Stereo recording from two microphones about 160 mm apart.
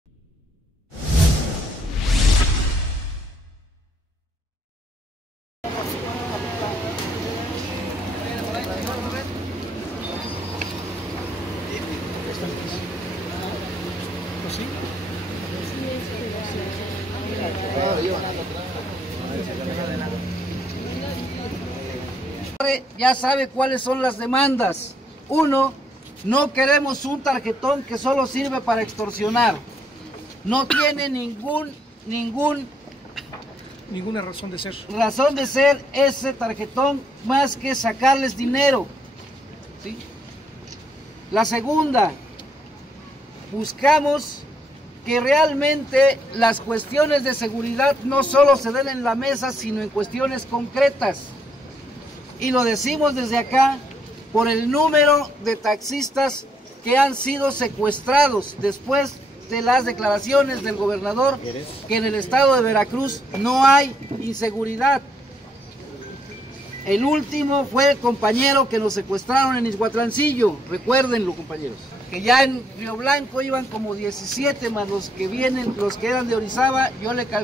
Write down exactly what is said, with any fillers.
Ya sabe cuáles son las demandas. Uno, no queremos un tarjetón que solo sirve para extorsionar. No tiene ningún, ningún, ninguna razón de ser. Razón de ser ese tarjetón más que sacarles dinero. ¿Sí? La segunda, buscamos que realmente las cuestiones de seguridad no solo se den en la mesa, sino en cuestiones concretas. Y lo decimos desde acá por el número de taxistas que han sido secuestrados después de las declaraciones del gobernador que en el estado de Veracruz no hay inseguridad. El último fue el compañero que nos secuestraron en Ixhuatlancillo, recuérdenlo, compañeros, que ya en Río Blanco iban como diecisiete más los que vienen, los que eran de Orizaba. Yo le calculo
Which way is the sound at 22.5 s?
5° left (ahead or behind).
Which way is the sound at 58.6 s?
Centre (ahead or behind).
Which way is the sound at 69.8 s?
10° left (ahead or behind).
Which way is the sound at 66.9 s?
Centre (ahead or behind).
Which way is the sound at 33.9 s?
30° left (ahead or behind).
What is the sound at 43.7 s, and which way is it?
A man's voice, 5° left (ahead or behind).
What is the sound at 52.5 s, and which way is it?
A man's voice, centre (ahead or behind).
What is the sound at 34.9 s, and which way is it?
A man's voice, centre (ahead or behind).